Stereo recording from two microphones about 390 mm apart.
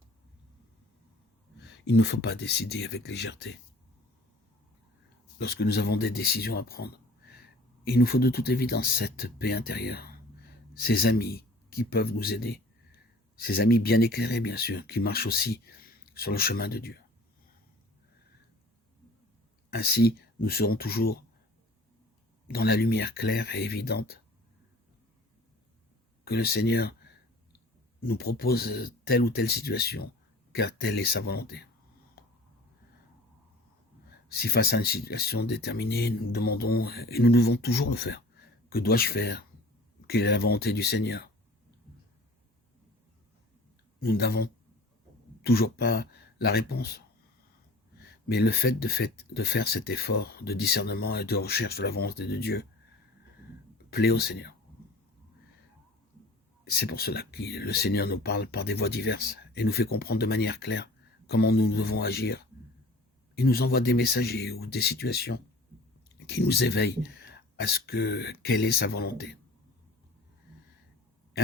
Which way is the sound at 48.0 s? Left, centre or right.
Left.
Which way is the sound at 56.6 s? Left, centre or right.
Left.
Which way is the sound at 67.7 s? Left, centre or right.
Left.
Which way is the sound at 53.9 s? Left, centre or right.
Left.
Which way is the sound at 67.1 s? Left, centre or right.
Left.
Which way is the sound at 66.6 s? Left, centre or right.
Left.